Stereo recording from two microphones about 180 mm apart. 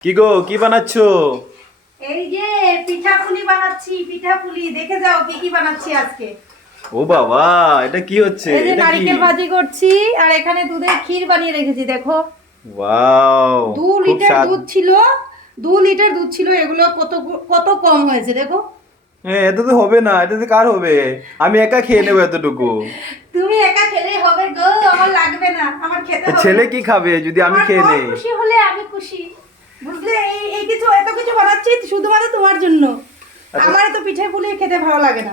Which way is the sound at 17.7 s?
55° right (ahead or behind).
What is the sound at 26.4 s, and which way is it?
Speech, 15° right (ahead or behind).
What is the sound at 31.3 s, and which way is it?
A woman's voice, 45° right (ahead or behind).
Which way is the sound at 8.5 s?
30° right (ahead or behind).